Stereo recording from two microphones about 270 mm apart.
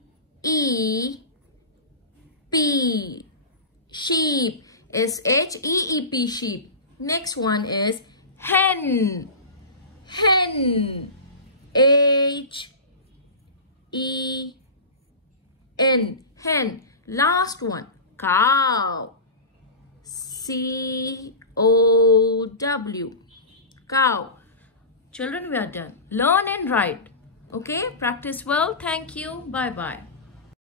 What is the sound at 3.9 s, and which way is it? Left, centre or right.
A child's voice, centre.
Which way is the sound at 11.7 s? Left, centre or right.
Centre.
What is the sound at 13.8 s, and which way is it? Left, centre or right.
Female singing, centre.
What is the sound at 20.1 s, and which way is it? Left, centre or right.
A woman's voice, centre.